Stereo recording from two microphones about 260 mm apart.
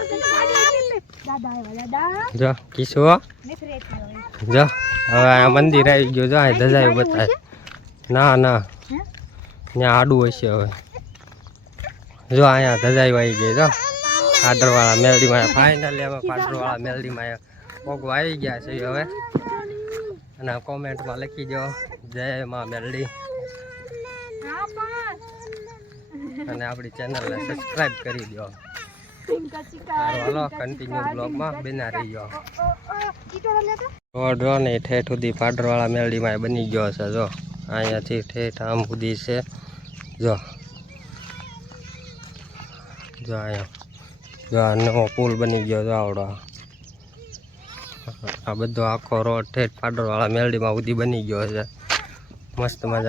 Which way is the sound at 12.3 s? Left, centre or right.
Centre.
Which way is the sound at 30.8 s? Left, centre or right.
Centre.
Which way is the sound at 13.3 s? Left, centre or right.
Left.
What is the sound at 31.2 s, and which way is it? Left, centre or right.
Speech, centre.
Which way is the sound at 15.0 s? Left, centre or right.
Centre.